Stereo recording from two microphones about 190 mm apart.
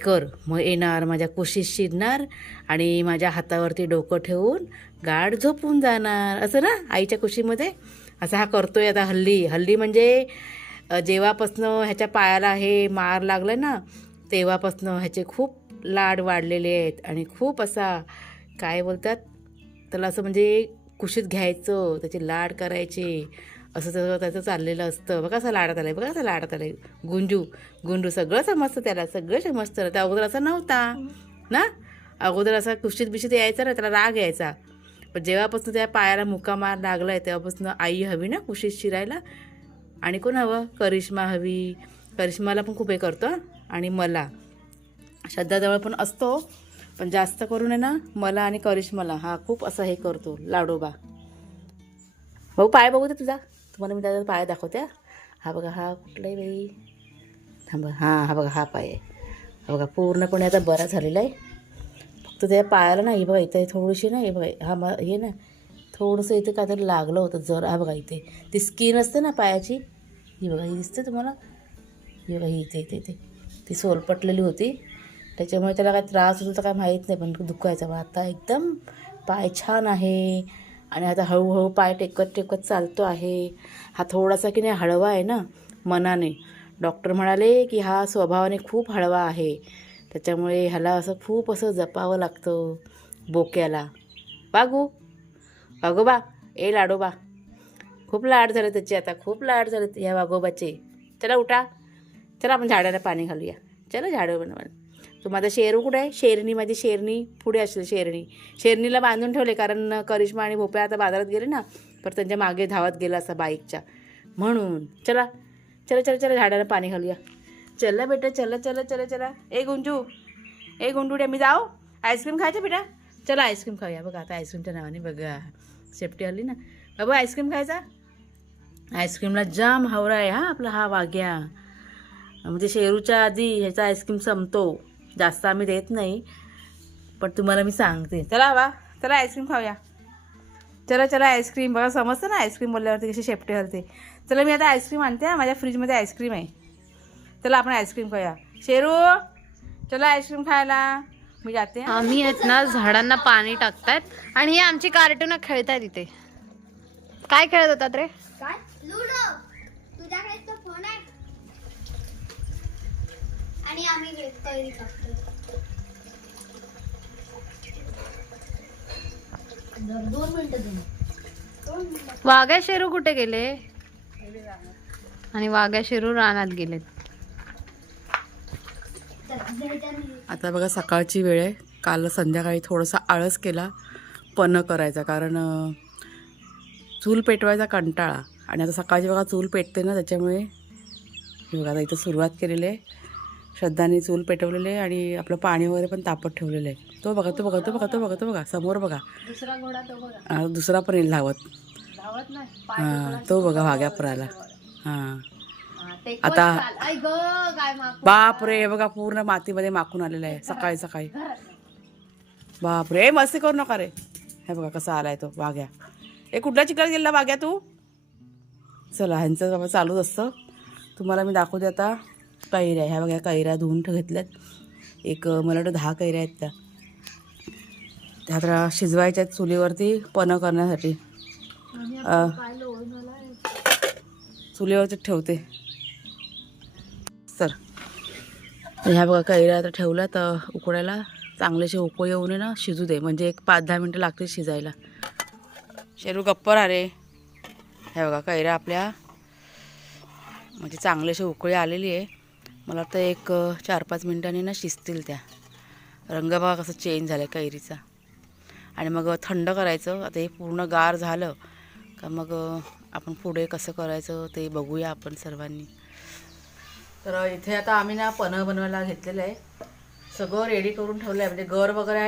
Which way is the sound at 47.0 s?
35° right (ahead or behind).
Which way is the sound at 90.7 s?
Centre (ahead or behind).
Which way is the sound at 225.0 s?
5° right (ahead or behind).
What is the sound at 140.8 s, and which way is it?
A woman's voice, centre (ahead or behind).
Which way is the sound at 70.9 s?
45° right (ahead or behind).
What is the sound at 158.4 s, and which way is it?
A woman's voice, 10° left (ahead or behind).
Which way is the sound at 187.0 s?
5° right (ahead or behind).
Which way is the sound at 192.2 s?
5° right (ahead or behind).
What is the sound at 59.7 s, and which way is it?
A woman's voice, 35° right (ahead or behind).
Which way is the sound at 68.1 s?
15° right (ahead or behind).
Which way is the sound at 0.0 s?
Centre (ahead or behind).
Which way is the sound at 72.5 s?
20° right (ahead or behind).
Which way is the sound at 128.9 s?
Centre (ahead or behind).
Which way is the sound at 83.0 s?
Centre (ahead or behind).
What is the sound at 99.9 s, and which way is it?
Speech, centre (ahead or behind).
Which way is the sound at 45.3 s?
5° left (ahead or behind).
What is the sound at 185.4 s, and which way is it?
Fowl, 25° right (ahead or behind).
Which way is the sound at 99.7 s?
25° right (ahead or behind).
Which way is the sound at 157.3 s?
Centre (ahead or behind).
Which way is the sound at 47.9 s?
Centre (ahead or behind).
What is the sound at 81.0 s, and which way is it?
A woman's voice, 15° right (ahead or behind).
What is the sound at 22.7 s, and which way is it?
Speech, 5° left (ahead or behind).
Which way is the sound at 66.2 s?
10° right (ahead or behind).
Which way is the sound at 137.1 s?
10° right (ahead or behind).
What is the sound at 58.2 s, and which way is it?
Speech, 15° right (ahead or behind).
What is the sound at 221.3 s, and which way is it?
Speech, 10° right (ahead or behind).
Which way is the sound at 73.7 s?
40° right (ahead or behind).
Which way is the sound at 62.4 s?
15° right (ahead or behind).